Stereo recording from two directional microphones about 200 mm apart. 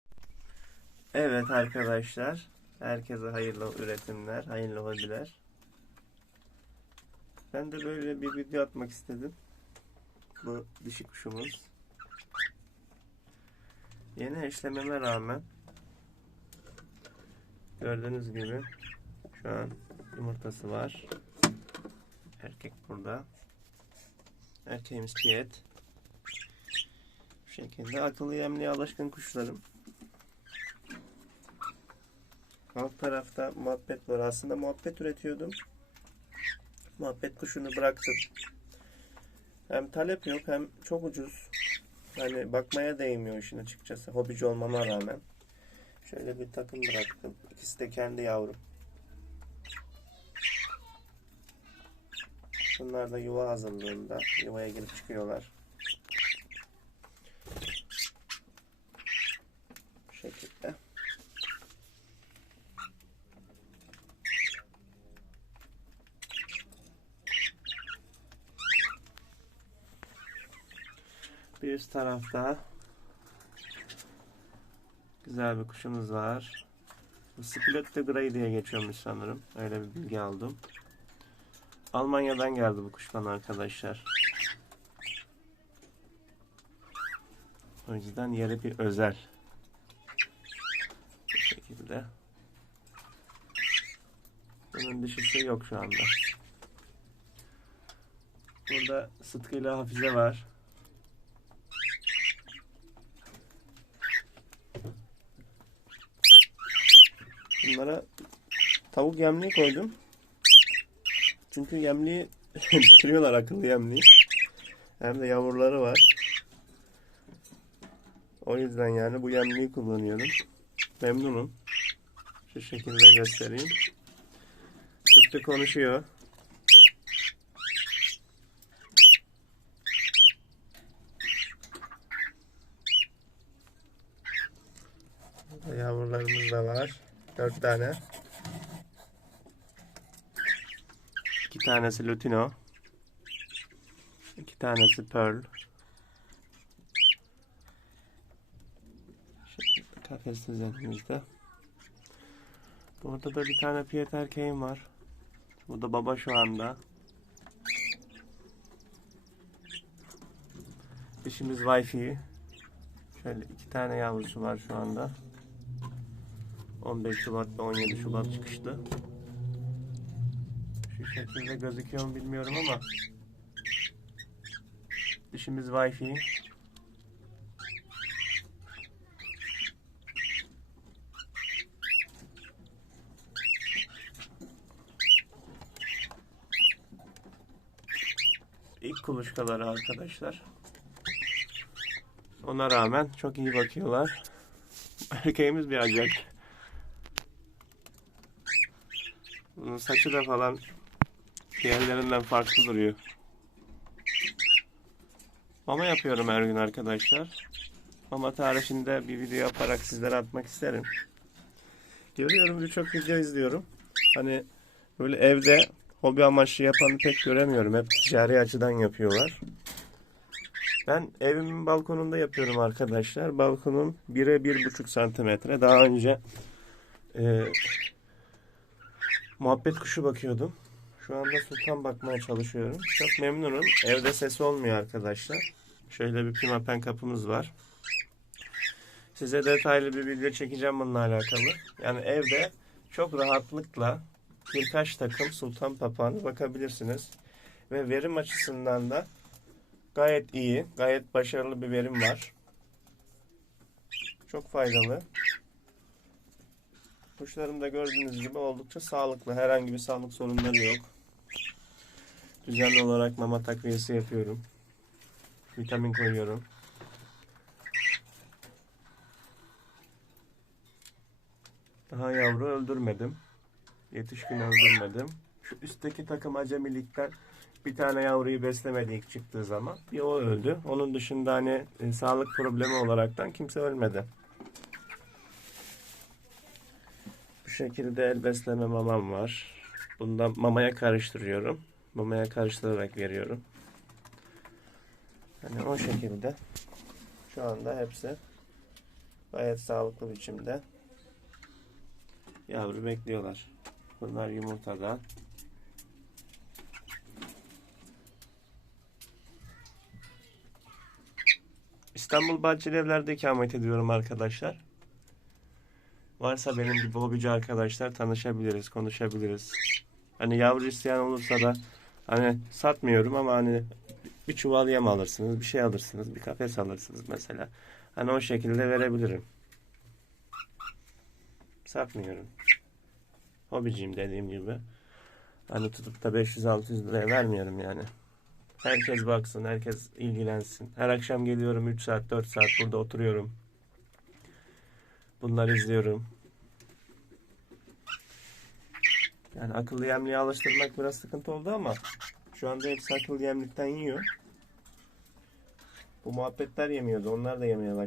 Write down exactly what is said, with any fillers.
Evet arkadaşlar, herkese hayırlı üretimler, hayırlı hobiler. Ben de böyle bir video atmak istedim. Bu dişi kuşumuz. Yeni eşlememe rağmen gördüğünüz gibi şu an yumurtası var. Erkek burada. Erkeğimiz Piet. Bu şekilde akıllı yemliğe alışkın kuşlarım. Alt tarafta muhabbet var. Aslında muhabbet üretiyordum. Muhabbet kuşunu bıraktım. Hem talep yok hem çok ucuz. Yani bakmaya değmiyor işin açıkçası. Hobici olmama rağmen. Şöyle bir takım bıraktım. İkisi de kendi yavrum. Bunlar da yuva hazırlığında. Yuvaya girip çıkıyorlar. Bu şekilde. Bir üst tarafta güzel bir kuşumuz var. Bu Spilotto Gray diye geçiyormuş sanırım. Öyle bir bilgi aldım. Almanya'dan geldi bu kuş bana arkadaşlar. O yüzden yeri bir özel. Bu şekilde. Bunun dişisi yok şu anda. Burada Sıtkı ile Hafize var. Bunlara tavuk yemliği koydum. Çünkü yemliği bitiriyorlar, akıllı yemliği. Hem de yavruları var. O yüzden yani bu yemliği kullanıyorum. Memnunum. Şu şekilde göstereyim. Sıtkı konuşuyor. Burada yavrularımız da var. Dört tane. İki tanesi Lutino. İki tanesi Pearl. Şöyle kafes düzenimizde. Burada da bir tane Piet erkeğim var. Bu da baba şu anda. Dişimiz Wi-Fi. Şöyle iki tane yavrusu var şu anda. on beş Şubat ve on yedi Şubat çıkışlı. Şu şekilde gözüküyor mu bilmiyorum ama dişimiz Wi-Fi. İlk kuluçkaları arkadaşlar. Ona rağmen çok iyi bakıyorlar. Erkeğimiz bir acayip. Bunun saçı da falan diğerlerinden farklı duruyor. Mama yapıyorum her gün arkadaşlar. Mama tarifinde bir video yaparak sizlere atmak isterim. Görüyorum, birçok video izliyorum. Hani böyle evde hobi amaçlı yapanı pek göremiyorum. Hep ticari açıdan yapıyorlar. Ben evimin balkonunda yapıyorum arkadaşlar. Balkonum bire bir buçuk santimetre. Daha önce e, muhabbet kuşu bakıyordum. Şu anda sultan bakmaya çalışıyorum. Çok memnunum. Evde ses olmuyor arkadaşlar. Şöyle bir pimapen kapımız var. Size detaylı bir video çekeceğim bununla alakalı. Yani evde çok rahatlıkla birkaç takım sultan papağanı bakabilirsiniz. Ve verim açısından da gayet iyi, gayet başarılı bir verim var. Çok faydalı. Kuşlarım da gördüğünüz gibi oldukça sağlıklı. Herhangi bir sağlık sorunları yok. Düzenli olarak mama takviyesi yapıyorum. Vitamin koyuyorum. Daha yavru öldürmedim. Yetişkin öldürmedim. Şu üstteki takım acemilikten bir tane yavruyu beslemedi ilk çıktığı zaman. Bir o öldü. Onun dışında hani e, sağlık problemi olaraktan kimse ölmedi. Bu şekilde el besleme mamam var. Bundan mamaya karıştırıyorum. Mamaya karıştırarak veriyorum. Yani o şekilde. Şu anda hepsi gayet sağlıklı biçimde yavru bekliyorlar. Bunlar yumurtada. İstanbul Bahçelievler'de ikamet ediyorum arkadaşlar. Varsa benim gibi hobici arkadaşlar tanışabiliriz, konuşabiliriz. Hani yavru isteyen olursa da hani satmıyorum ama hani bir çuval yem alırsınız, bir şey alırsınız, bir kafes alırsınız mesela. Hani o şekilde verebilirim. Satmıyorum. Hobiciyim dediğim gibi. Hani tutup da beş yüz altı yüz liraya vermiyorum yani. Herkes baksın, herkes ilgilensin. Her akşam geliyorum üç saat, dört saat burada oturuyorum. Bunları izliyorum. Yani akıllı yemliğe alıştırmak biraz sıkıntı oldu ama şu anda hepsi akıllı yemlikten yiyor. Bu muhabbetler yemiyordu. Onlar da yemeye başladı.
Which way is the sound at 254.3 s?
5° left (ahead or behind).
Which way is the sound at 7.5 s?
5° left (ahead or behind).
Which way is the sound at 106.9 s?
Centre (ahead or behind).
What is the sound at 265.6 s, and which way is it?
Speech, 10° right (ahead or behind).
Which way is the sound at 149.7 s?
35° left (ahead or behind).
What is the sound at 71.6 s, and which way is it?
Speech, 15° right (ahead or behind).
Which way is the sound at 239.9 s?
10° right (ahead or behind).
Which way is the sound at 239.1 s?
10° left (ahead or behind).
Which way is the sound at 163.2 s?
10° left (ahead or behind).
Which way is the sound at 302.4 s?
20° right (ahead or behind).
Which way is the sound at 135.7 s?
Centre (ahead or behind).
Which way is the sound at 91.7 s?
5° left (ahead or behind).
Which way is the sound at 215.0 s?
30° left (ahead or behind).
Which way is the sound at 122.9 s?
20° left (ahead or behind).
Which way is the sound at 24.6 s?
20° right (ahead or behind).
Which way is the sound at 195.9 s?
5° left (ahead or behind).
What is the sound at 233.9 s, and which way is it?
Speech, 10° left (ahead or behind).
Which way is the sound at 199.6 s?
Centre (ahead or behind).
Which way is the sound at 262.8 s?
10° right (ahead or behind).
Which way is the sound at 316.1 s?
Centre (ahead or behind).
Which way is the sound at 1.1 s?
5° left (ahead or behind).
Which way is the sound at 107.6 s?
15° left (ahead or behind).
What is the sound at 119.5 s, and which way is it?
Speech, 20° left (ahead or behind).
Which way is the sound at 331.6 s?
10° right (ahead or behind).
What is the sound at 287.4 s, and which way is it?
Speech, 15° right (ahead or behind).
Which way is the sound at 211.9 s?
35° left (ahead or behind).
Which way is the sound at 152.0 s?
10° left (ahead or behind).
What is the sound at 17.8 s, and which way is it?
A man's voice, 5° right (ahead or behind).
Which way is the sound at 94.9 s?
5° left (ahead or behind).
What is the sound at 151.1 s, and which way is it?
Speech, 30° left (ahead or behind).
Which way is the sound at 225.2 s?
45° left (ahead or behind).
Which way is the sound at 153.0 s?
10° left (ahead or behind).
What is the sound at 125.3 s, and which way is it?
Speech, 5° left (ahead or behind).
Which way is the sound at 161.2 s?
5° left (ahead or behind).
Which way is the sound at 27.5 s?
25° right (ahead or behind).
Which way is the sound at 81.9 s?
Centre (ahead or behind).